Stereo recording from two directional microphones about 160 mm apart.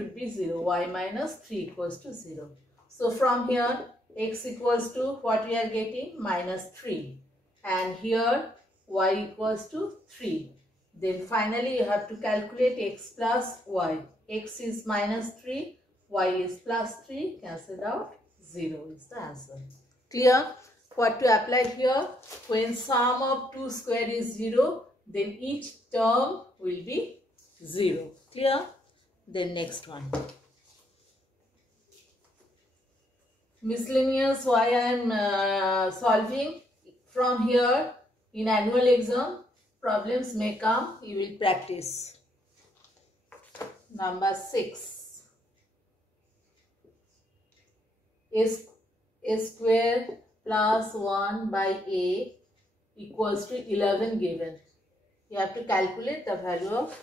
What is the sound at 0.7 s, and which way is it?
A woman's voice, centre (ahead or behind).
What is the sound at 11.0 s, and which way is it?
A woman's voice, 15° left (ahead or behind).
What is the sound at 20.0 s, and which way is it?
A woman's voice, 20° left (ahead or behind).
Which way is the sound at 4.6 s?
5° left (ahead or behind).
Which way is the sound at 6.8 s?
15° left (ahead or behind).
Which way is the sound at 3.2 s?
10° left (ahead or behind).